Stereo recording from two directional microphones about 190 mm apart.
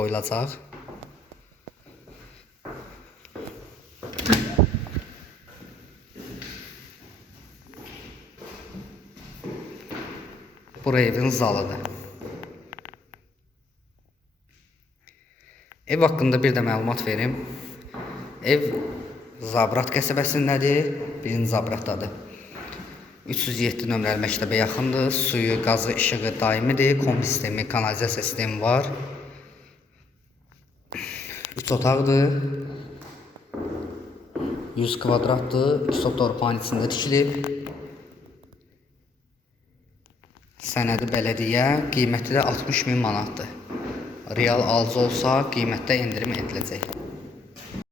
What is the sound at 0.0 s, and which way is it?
Speech, 10° left (ahead or behind).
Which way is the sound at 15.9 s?
5° left (ahead or behind).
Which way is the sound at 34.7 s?
30° left (ahead or behind).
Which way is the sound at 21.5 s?
10° left (ahead or behind).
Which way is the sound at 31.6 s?
15° left (ahead or behind).